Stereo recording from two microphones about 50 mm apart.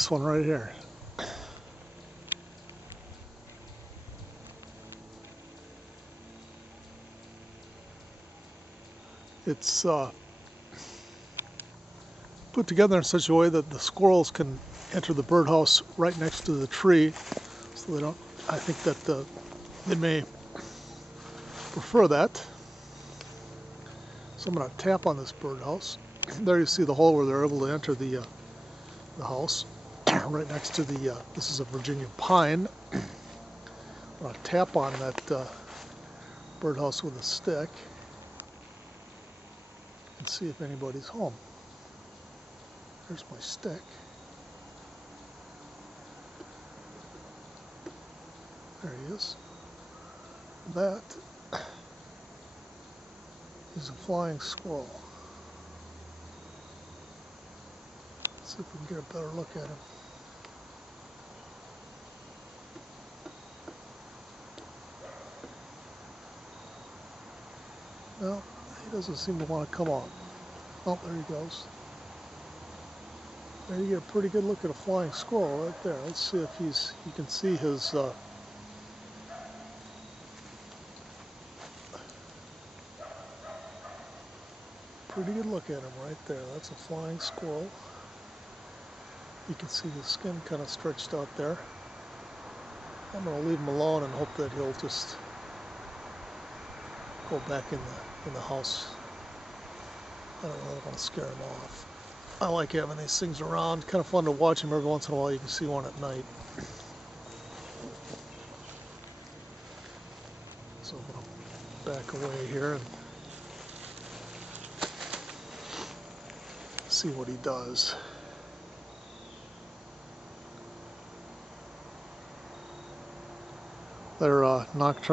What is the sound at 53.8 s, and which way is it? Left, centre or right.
Speech, centre.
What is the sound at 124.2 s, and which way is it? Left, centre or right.
Speech, centre.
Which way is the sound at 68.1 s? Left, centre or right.
Centre.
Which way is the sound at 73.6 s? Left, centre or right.
Centre.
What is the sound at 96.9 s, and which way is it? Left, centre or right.
Vehicle, centre.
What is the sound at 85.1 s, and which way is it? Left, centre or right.
Speech, centre.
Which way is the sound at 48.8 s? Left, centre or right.
Centre.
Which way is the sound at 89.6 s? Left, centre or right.
Centre.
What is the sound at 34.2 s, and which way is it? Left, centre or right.
Speech, centre.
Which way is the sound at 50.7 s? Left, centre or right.
Centre.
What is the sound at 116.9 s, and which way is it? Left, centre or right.
Speech, centre.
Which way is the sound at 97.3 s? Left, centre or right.
Centre.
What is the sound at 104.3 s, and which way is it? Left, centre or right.
Speech, centre.